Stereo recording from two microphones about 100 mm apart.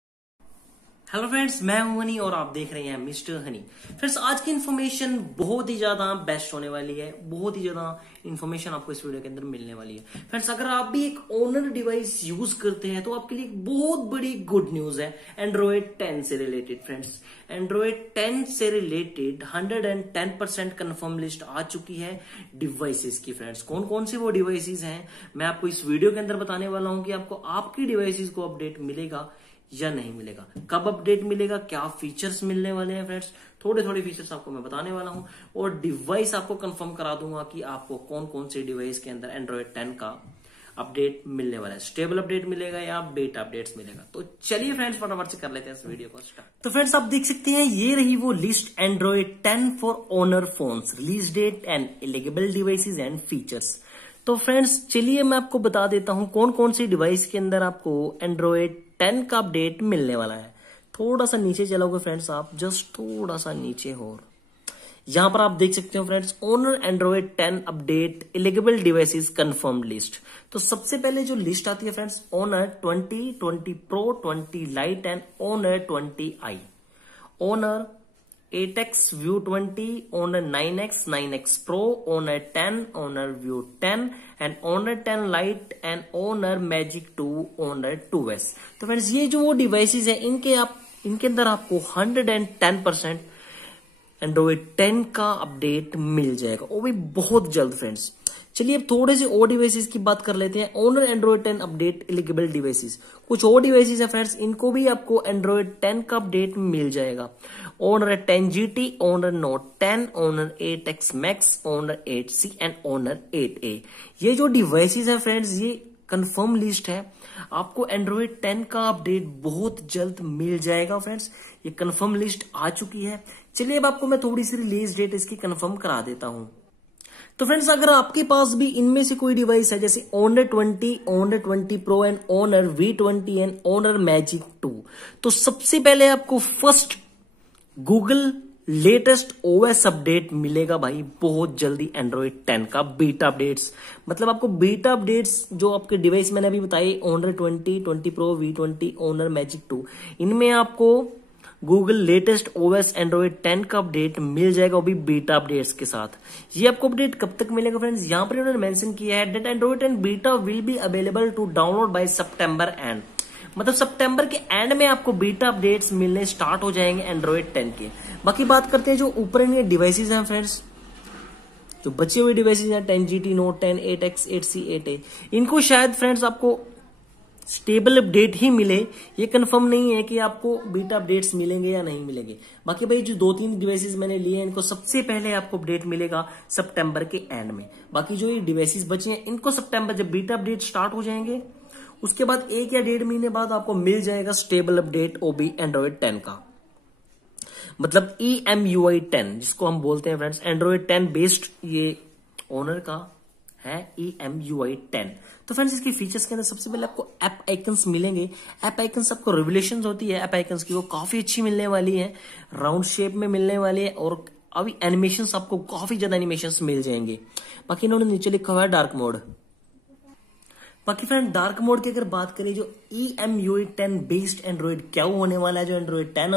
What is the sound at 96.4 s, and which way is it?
Speech, 40° left (ahead or behind).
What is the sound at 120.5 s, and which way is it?
Speech, 25° left (ahead or behind).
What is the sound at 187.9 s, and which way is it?
Speech, 50° left (ahead or behind).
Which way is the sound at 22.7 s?
15° left (ahead or behind).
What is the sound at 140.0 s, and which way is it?
Speech, 15° left (ahead or behind).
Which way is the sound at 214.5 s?
15° left (ahead or behind).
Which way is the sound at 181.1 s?
45° left (ahead or behind).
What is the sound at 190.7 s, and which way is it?
Speech, 5° left (ahead or behind).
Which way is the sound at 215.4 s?
Centre (ahead or behind).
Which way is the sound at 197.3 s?
45° left (ahead or behind).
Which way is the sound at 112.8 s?
Centre (ahead or behind).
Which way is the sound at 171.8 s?
45° left (ahead or behind).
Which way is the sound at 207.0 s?
55° left (ahead or behind).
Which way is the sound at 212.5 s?
25° left (ahead or behind).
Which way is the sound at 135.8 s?
Centre (ahead or behind).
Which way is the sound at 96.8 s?
20° left (ahead or behind).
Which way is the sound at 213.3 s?
Centre (ahead or behind).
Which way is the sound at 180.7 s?
40° left (ahead or behind).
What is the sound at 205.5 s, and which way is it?
A woman's voice, 25° left (ahead or behind).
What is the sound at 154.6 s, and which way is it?
Speech, 15° left (ahead or behind).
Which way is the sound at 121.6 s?
15° left (ahead or behind).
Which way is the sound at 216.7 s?
35° left (ahead or behind).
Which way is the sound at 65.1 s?
50° left (ahead or behind).